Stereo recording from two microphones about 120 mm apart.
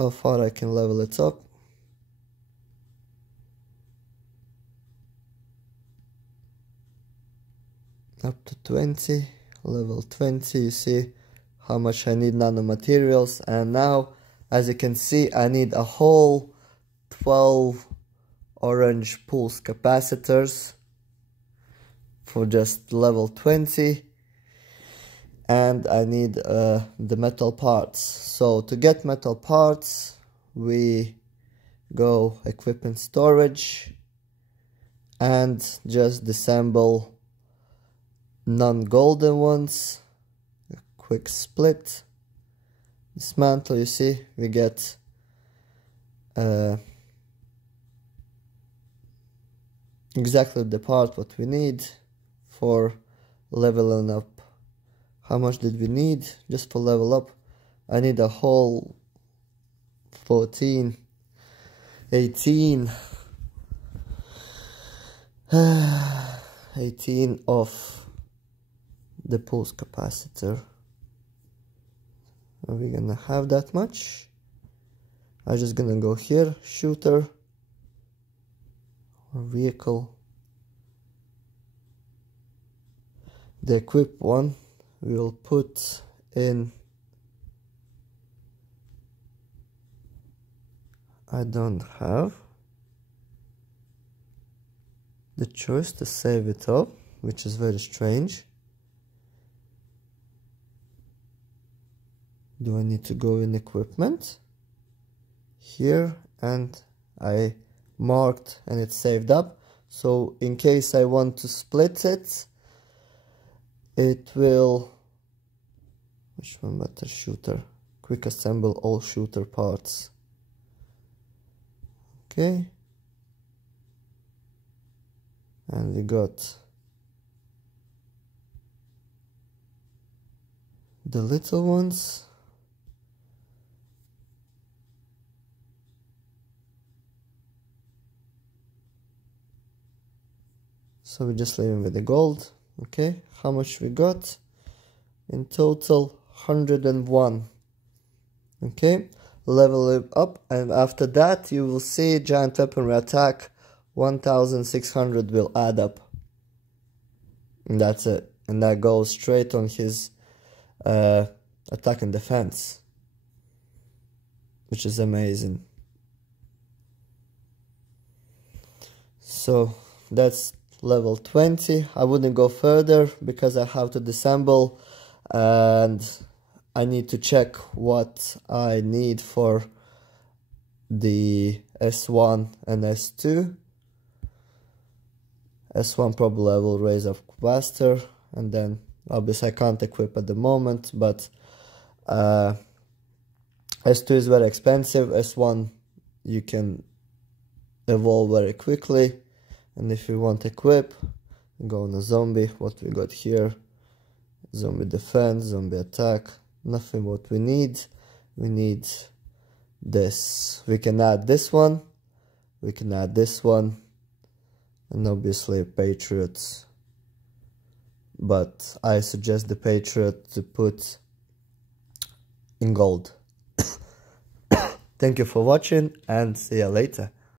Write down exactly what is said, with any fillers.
how far I can level it up. Up to twenty, level twenty, you see how much I need nanomaterials. And now, as you can see, I need a whole twelve orange pulse capacitors for just level twenty. And I need uh, the metal parts. So to get metal parts, we go equipment storage and just disassemble non-golden ones. A quick split, dismantle. You see we get uh, exactly the part what we need for leveling up. How much did we need just for level up? I need a whole fourteen, eighteen eighteen of the pulse capacitor. Are we gonna have that much? I'm just gonna go here, shooter or vehicle, the equip one. We will put in, I don't have the choice to save it up, which is very strange. Do I need to go in equipment here? And I marked and it's saved up. So in case I want to split it, it will, which one better, shooter, quick assemble all shooter parts. Okay, and we got the little ones. So we're just leaving with the gold. Okay, how much we got? In total, one hundred and one. Okay, level it up, and after that you will see giant weaponry attack one thousand six hundred will add up. And that's it. And that goes straight on his uh, attack and defense, which is amazing. So that's level twenty. I wouldn't go further because I have to disassemble and I need to check what I need for the S one and S two. S one probably I will raise up faster, and then obviously I can't equip at the moment, but uh, S two is very expensive. S one you can evolve very quickly. And if you want to equip, go on a zombie. What we got here, zombie defense, zombie attack, nothing what we need. We need this. We can add this one, we can add this one, and obviously Patriots. But I suggest the Patriot to put in gold. Thank you for watching and see you later.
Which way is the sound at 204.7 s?
40° right (ahead or behind).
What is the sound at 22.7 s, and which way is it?
Speech, 40° right (ahead or behind).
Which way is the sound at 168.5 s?
45° right (ahead or behind).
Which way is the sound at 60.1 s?
45° right (ahead or behind).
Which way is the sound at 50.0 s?
50° right (ahead or behind).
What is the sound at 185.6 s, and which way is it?
Speech, 45° right (ahead or behind).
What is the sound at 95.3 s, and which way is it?
Speech, 20° right (ahead or behind).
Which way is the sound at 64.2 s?
40° right (ahead or behind).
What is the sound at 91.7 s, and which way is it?
Speech, 20° right (ahead or behind).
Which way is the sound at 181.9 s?
55° right (ahead or behind).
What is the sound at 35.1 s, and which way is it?
Speech, 45° right (ahead or behind).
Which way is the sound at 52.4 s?
45° right (ahead or behind).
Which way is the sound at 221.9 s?
35° right (ahead or behind).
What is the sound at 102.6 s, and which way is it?
Speech, 60° right (ahead or behind).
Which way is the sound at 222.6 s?
35° right (ahead or behind).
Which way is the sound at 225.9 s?
15° right (ahead or behind).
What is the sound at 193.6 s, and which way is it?
Speech, 35° right (ahead or behind).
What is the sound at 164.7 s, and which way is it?
Speech, 55° right (ahead or behind).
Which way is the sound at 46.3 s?
50° right (ahead or behind).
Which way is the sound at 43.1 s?
50° right (ahead or behind).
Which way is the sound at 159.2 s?
45° right (ahead or behind).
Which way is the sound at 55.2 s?
40° right (ahead or behind).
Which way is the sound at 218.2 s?
35° right (ahead or behind).